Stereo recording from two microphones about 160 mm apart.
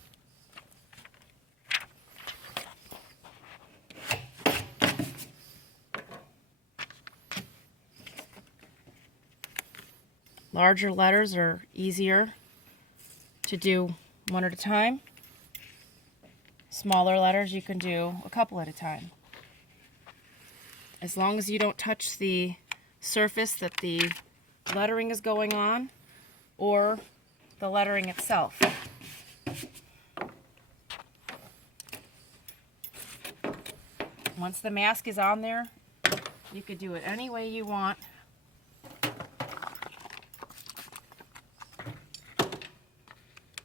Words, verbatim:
Larger letters are easier to do one at a time. Smaller letters you can do a couple at a time. As long as you don't touch the surface that the lettering is going on or the lettering itself. Once the mask is on there, you could do it any way you want.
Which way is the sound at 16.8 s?
50° left (ahead or behind).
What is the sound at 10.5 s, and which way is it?
Speech, 55° left (ahead or behind).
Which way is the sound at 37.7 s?
35° left (ahead or behind).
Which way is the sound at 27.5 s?
45° left (ahead or behind).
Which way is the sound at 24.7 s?
55° left (ahead or behind).